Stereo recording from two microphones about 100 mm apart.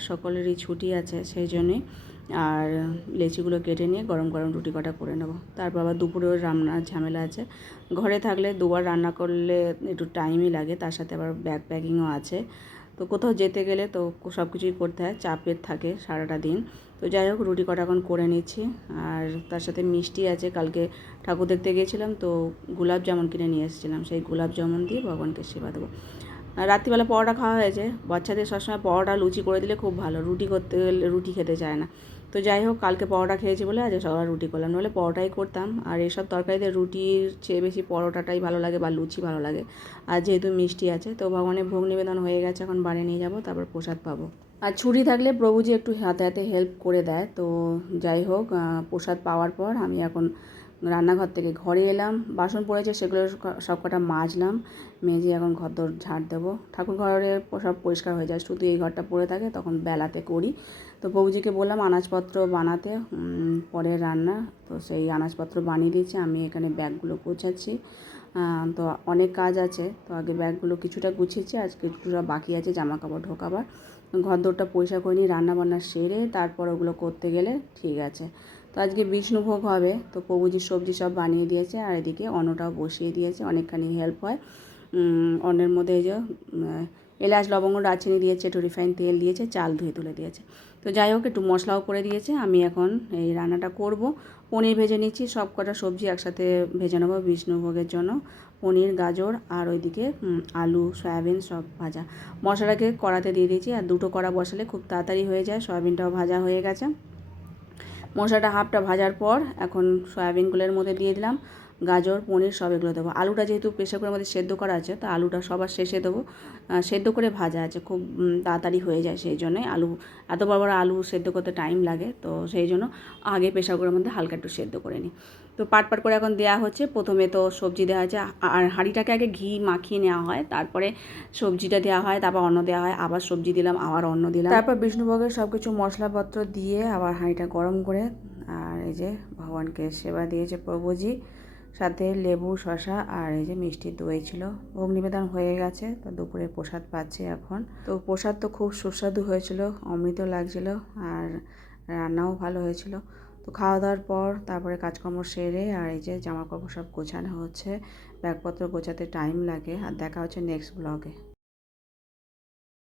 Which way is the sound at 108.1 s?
25° left (ahead or behind).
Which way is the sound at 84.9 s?
15° left (ahead or behind).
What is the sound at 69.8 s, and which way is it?
A woman's voice, 35° left (ahead or behind).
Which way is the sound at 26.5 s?
25° left (ahead or behind).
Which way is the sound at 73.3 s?
45° left (ahead or behind).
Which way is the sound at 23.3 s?
20° left (ahead or behind).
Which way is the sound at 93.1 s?
20° left (ahead or behind).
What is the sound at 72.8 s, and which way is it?
Speech, 25° left (ahead or behind).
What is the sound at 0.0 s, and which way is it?
Speech, 15° left (ahead or behind).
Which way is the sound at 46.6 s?
40° left (ahead or behind).